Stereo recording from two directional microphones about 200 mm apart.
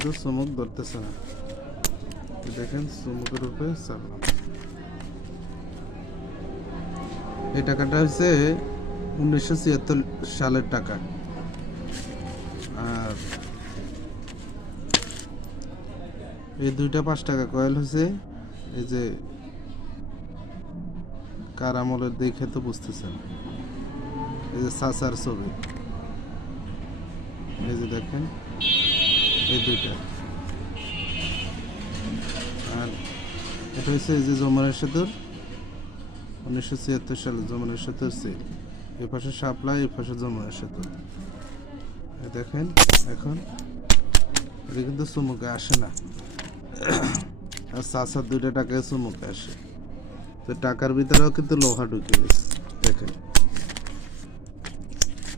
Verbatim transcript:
চুমুক ধরতেছে না, দেখেন চুমুকের উপরে চাপলাম। এই টাকাটা হচ্ছে উনিশশো ছিয়াত্তর সালের টাকা। আর এই দুইটা পাঁচ টাকা কয়েল হচ্ছে এই যে কার আমলের, দেখে তো বুঝতেছেন, এই যে চাচার ছবি, এই যে দেখেন এই দুইটা। আর এটা হচ্ছে এই যে যমুনা সেতুর উনিশশো ছিয়াত্তর সালে যমুনা সেতুর সিল, এই পাশে শাপলা, এই পাশে যমুনা সেতু। দেখেন এখন এটা কিন্তু চুমুকে আসে না, আর চাচার দুইটা টাকায় চুমুকে আসে। তো টাকার ভিতরেও কিন্তু লোহা ঢুকে গেছে, দেখেন।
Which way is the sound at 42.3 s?
20° left (ahead or behind).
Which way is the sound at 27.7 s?
20° left (ahead or behind).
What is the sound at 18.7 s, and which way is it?
Speech, 20° left (ahead or behind).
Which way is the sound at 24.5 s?
20° left (ahead or behind).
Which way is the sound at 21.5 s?
20° left (ahead or behind).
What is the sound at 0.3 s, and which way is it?
Speech, 20° left (ahead or behind).